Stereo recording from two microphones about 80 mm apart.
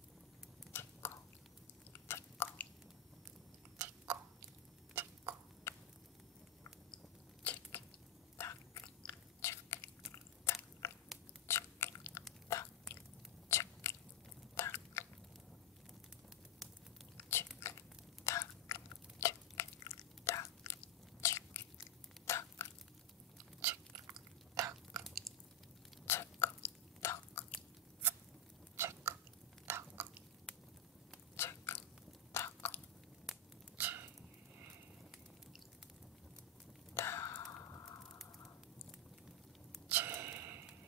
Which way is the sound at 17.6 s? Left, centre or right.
Left.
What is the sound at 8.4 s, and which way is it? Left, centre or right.
Biting, left.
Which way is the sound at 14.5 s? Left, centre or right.
Left.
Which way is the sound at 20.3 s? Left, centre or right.
Left.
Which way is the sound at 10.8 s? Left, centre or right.
Left.